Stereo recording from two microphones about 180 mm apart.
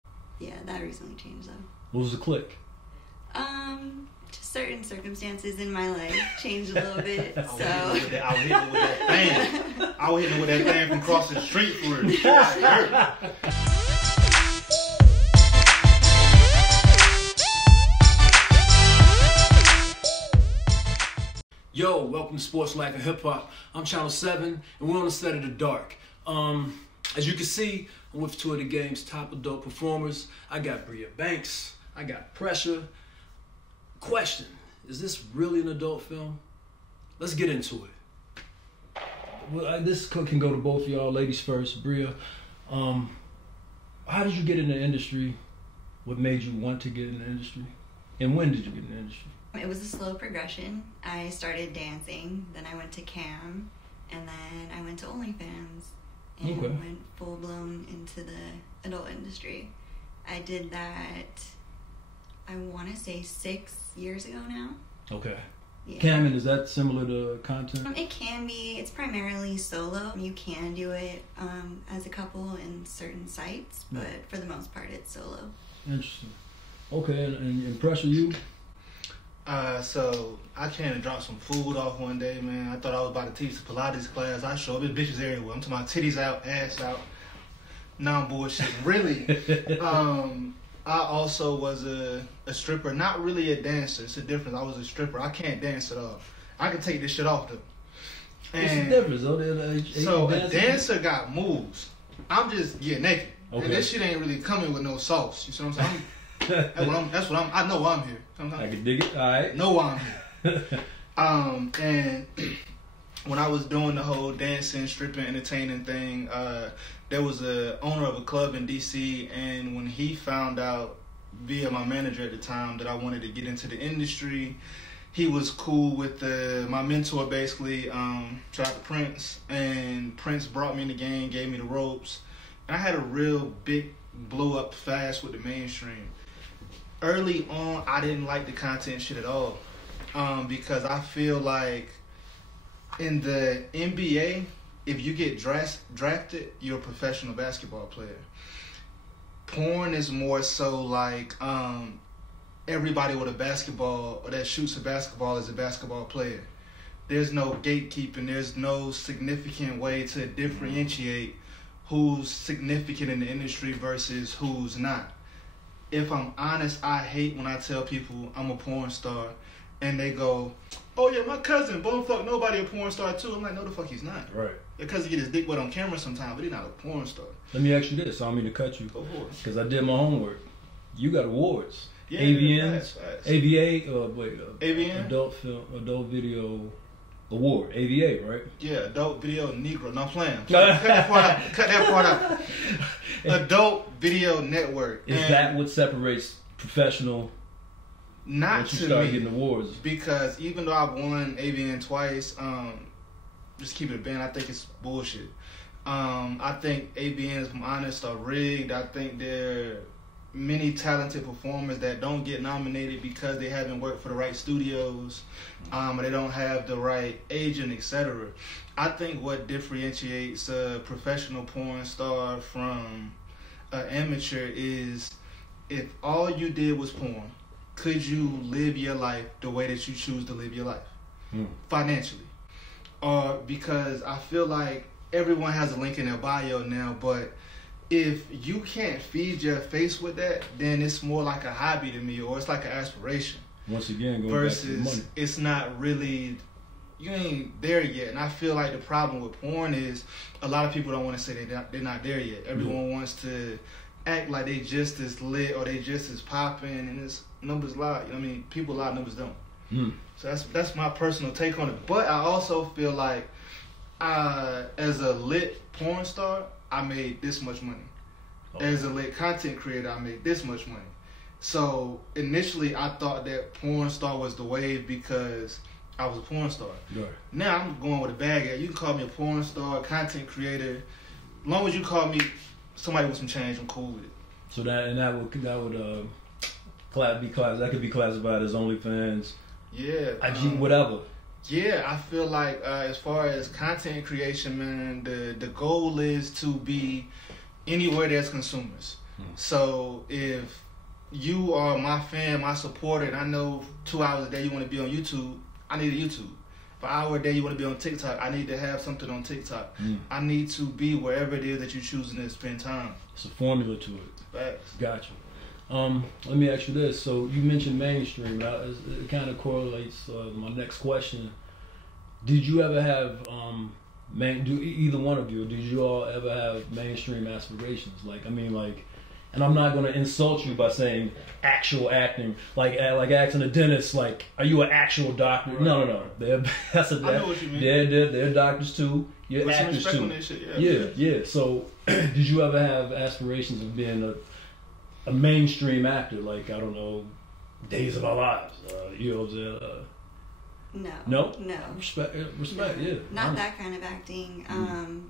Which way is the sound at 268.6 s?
5° right (ahead or behind).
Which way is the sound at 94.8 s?
5° right (ahead or behind).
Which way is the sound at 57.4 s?
Centre (ahead or behind).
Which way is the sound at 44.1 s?
40° right (ahead or behind).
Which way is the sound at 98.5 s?
5° right (ahead or behind).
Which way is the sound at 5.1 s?
Centre (ahead or behind).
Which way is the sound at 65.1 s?
35° right (ahead or behind).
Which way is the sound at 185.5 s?
40° right (ahead or behind).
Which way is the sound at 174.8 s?
Centre (ahead or behind).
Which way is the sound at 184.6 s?
5° right (ahead or behind).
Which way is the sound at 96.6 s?
5° right (ahead or behind).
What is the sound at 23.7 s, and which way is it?
Speech, centre (ahead or behind).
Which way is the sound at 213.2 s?
5° right (ahead or behind).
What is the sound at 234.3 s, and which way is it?
Speech, 10° right (ahead or behind).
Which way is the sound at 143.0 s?
5° right (ahead or behind).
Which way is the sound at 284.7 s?
45° right (ahead or behind).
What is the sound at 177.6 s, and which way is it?
Speech, 45° right (ahead or behind).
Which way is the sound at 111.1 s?
10° right (ahead or behind).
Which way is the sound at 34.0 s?
Centre (ahead or behind).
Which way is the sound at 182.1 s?
5° right (ahead or behind).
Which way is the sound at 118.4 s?
5° right (ahead or behind).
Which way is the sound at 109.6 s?
5° right (ahead or behind).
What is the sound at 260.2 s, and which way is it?
Speech, 5° right (ahead or behind).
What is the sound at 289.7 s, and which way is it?
A man's voice, 5° right (ahead or behind).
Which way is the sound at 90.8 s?
10° right (ahead or behind).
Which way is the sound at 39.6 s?
40° right (ahead or behind).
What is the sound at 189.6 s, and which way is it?
Speech, 5° right (ahead or behind).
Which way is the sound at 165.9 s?
5° right (ahead or behind).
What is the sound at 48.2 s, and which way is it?
Speech, 40° right (ahead or behind).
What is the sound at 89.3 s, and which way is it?
A man's voice, 40° right (ahead or behind).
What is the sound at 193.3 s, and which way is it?
Speech, 5° right (ahead or behind).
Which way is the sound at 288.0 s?
40° right (ahead or behind).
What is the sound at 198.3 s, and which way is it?
Speech, 5° right (ahead or behind).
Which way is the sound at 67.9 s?
Centre (ahead or behind).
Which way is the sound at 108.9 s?
40° right (ahead or behind).